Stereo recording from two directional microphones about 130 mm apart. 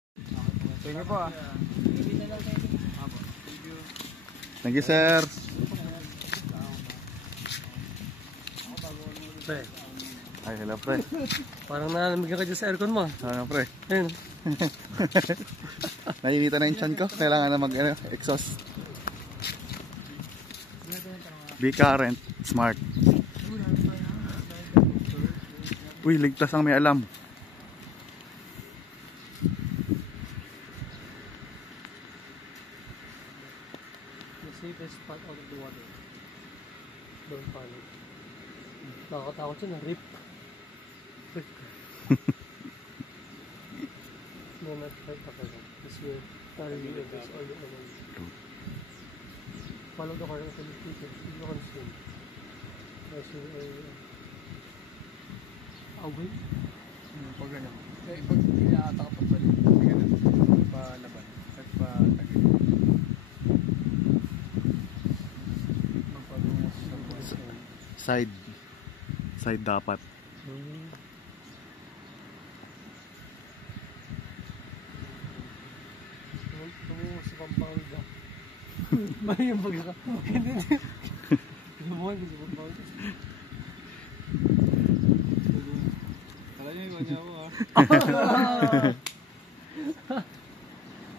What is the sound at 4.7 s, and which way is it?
Speech, 20° right (ahead or behind).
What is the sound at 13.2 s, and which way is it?
Speech, 15° right (ahead or behind).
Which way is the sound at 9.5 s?
10° right (ahead or behind).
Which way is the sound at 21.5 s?
5° right (ahead or behind).